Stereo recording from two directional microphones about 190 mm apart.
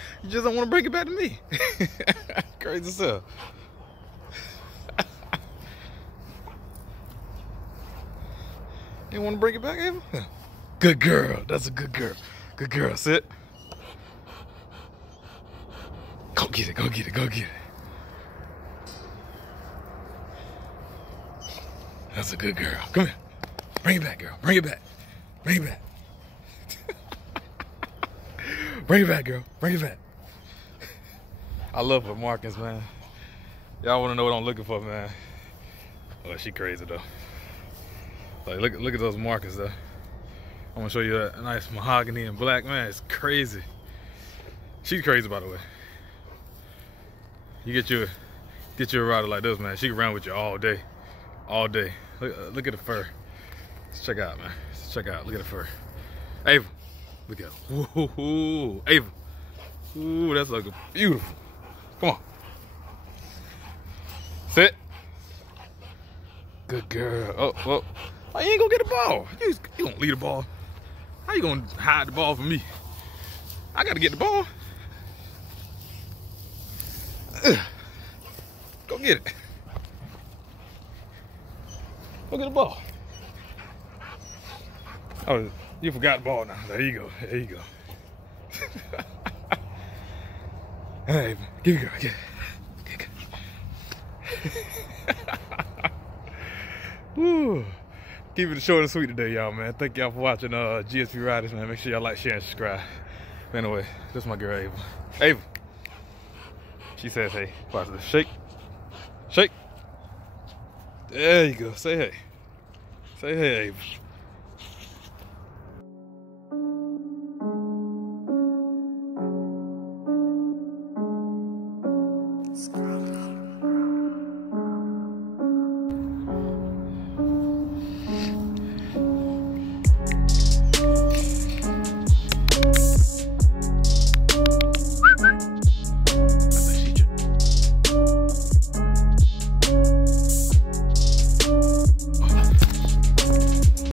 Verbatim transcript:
You just don't want to bring it back to me. Crazy stuff. You want to bring it back, Ava? Good girl. That's a good girl. Good girl. Sit. Go get it. Go get it. Go get it. That's a good girl. Come here. Bring it back, girl. Bring it back. Bring it back. Bring it back, girl. Bring it back. I love her Marcus, man. Y'all want to know what I'm looking for, man? Oh, she crazy though. Like, look, look at those markers though. I'm gonna show you a nice mahogany and black, man. It's crazy. She's crazy, by the way. You get you, get you a rider like this, man. She can run with you all day, all day. Look, uh, look at the fur. Let's check out, man. Let's check out. Look at the fur. Ava, look at it. Ooh, ooh, ooh. Ava. Ooh, that's looking beautiful. Come on. Sit. Good girl. Oh, oh. Oh, you ain't gonna get the ball. You, you gonna leave the ball. How you gonna hide the ball from me? I gotta get the ball. Ugh. Go get it. Go get the ball. Oh, you forgot the ball now. There you go. There you go. Hey, give it, girl. Get it. Get it. Woo. Keep it short and sweet today, y'all, man. Thank y'all for watching uh, G S P Riders, man. Make sure y'all like, share, and subscribe. Anyway, this is my girl, Ava. Ava. She says, hey. Watch this. Shake. Shake. There you go. Say hey. Say hey, Ava.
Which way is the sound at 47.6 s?
5° right (ahead or behind).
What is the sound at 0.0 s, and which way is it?
Speech, 5° right (ahead or behind).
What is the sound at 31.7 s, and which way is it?
Speech, 10° right (ahead or behind).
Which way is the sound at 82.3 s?
35° right (ahead or behind).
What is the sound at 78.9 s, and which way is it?
Speech, 15° right (ahead or behind).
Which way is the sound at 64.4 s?
5° right (ahead or behind).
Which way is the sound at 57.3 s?
Centre (ahead or behind).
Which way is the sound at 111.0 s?
5° right (ahead or behind).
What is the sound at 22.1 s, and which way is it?
Speech, 5° right (ahead or behind).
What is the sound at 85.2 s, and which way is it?
Speech, 10° right (ahead or behind).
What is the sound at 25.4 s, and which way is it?
Speech, 10° right (ahead or behind).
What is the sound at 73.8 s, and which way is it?
Speech, 5° right (ahead or behind).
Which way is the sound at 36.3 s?
Centre (ahead or behind).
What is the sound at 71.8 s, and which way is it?
Speech, 25° right (ahead or behind).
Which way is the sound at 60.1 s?
5° right (ahead or behind).